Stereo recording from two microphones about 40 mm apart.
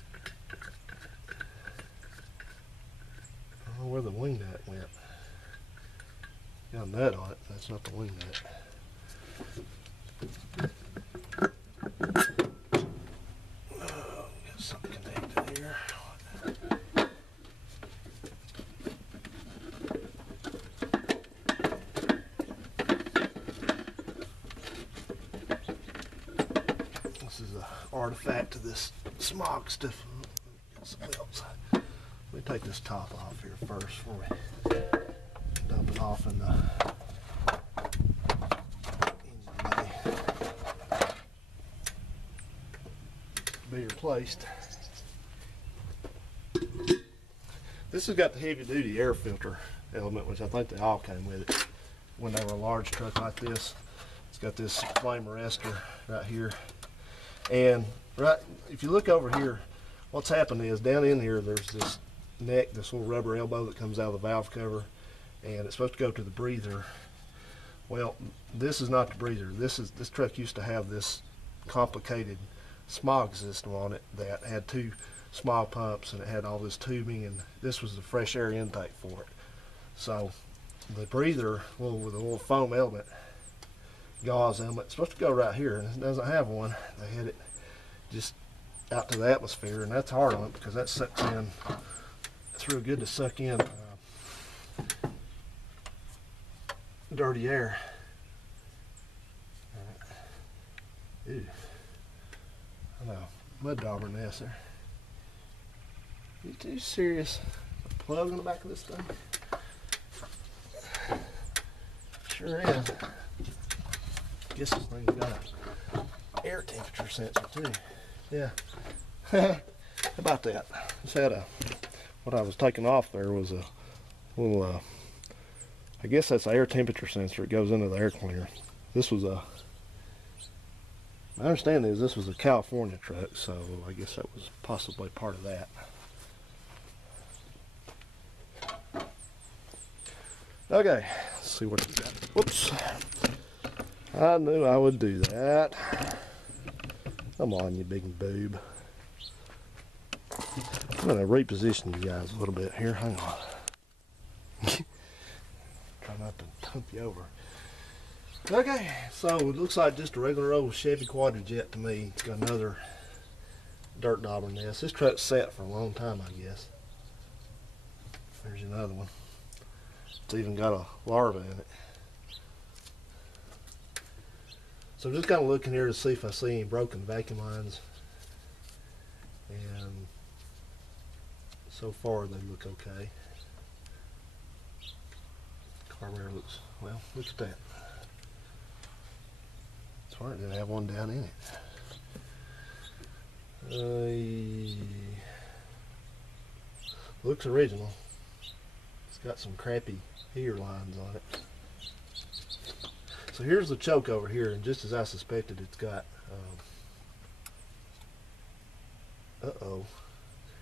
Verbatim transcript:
I don't know where the wing nut went. Got a nut on it, that's not the wing nut. Oh, got something connected here. This is an artifact of this smog stuff. Something else. Let me take this top off here first before we dump it off in the engine bay. Be replaced. This has got the heavy duty air filter element, which I think they all came with it when they were a large truck like this. It's got this flame arrestor right here. And right, if you look over here, what's happened is down in here there's this neck, this little rubber elbow that comes out of the valve cover, and it's supposed to go to the breather. Well, this is not the breather. This is this truck used to have this complicated smog system on it that had two smog pumps, and it had all this tubing, and this was the fresh air intake for it. So the breather, well, with a little foam element, gauze element, it's supposed to go right here, and it doesn't have one. They had it just out to the atmosphere, and that's hard on it because that sucks in. It's real good to suck in uh, dirty air. Right. Ew. I know, mud dauber nest there. You too serious? A plug in the back of this thing? Sure is. Guess this thing's got an air temperature sensor too. Yeah. How about that? Just had a, what I was taking off there was a little, uh, I guess that's an air temperature sensor. It goes into the air cleaner. This was a, my understanding is this was a California truck, so I guess that was possibly part of that. Okay, let's see what we got. Whoops. I knew I would do that. Come on, you big boob. I'm going to reposition you guys a little bit here. Hang on. Try not to dump you over. Okay, so it looks like just a regular old Chevy Quadrajet to me. It's got another dirt dauber nest. This truck's set for a long time, I guess. There's another one. It's even got a larva in it. So I'm just kind of looking here to see if I see any broken vacuum lines, and so far they look okay. Carburetor looks, well, look at that. That's why it didn't have one down in it. Uh, looks original. It's got some crappy heater lines on it. So here's the choke over here, and just as I suspected, it's got, um, uh-oh,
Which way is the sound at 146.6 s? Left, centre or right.
Centre.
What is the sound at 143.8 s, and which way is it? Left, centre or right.
Speech, centre.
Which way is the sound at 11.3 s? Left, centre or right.
Centre.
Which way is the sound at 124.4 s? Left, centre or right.
Right.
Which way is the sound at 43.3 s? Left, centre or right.
Centre.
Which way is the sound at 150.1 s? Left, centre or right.
Centre.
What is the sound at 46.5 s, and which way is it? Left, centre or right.
Music, centre.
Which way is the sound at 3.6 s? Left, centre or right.
Centre.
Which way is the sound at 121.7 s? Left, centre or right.
Centre.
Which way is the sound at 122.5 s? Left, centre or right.
Right.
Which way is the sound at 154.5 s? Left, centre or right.
Centre.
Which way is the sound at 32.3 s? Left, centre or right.
Centre.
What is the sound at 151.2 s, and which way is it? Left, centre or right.
Speech, left.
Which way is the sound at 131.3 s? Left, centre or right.
Centre.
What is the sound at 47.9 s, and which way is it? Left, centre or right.
A man's voice, centre.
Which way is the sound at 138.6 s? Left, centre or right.
Left.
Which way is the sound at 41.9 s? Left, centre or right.
Centre.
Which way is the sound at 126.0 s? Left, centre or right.
Right.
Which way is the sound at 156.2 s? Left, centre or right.
Centre.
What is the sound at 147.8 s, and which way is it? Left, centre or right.
Speech, right.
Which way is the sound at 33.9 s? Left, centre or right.
Centre.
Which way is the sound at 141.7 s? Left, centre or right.
Centre.